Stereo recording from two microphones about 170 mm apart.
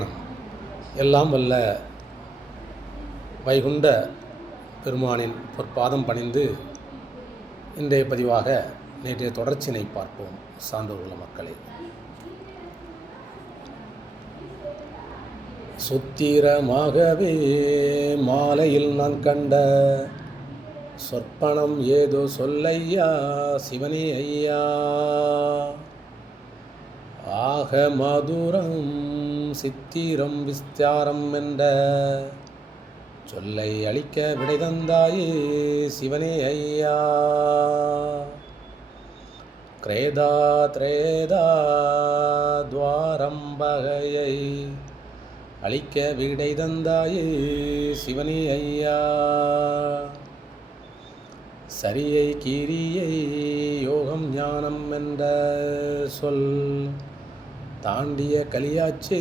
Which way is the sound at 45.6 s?
30° left (ahead or behind).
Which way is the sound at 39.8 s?
30° left (ahead or behind).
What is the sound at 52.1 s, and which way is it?
Mantra, 30° left (ahead or behind).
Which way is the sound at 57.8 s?
30° left (ahead or behind).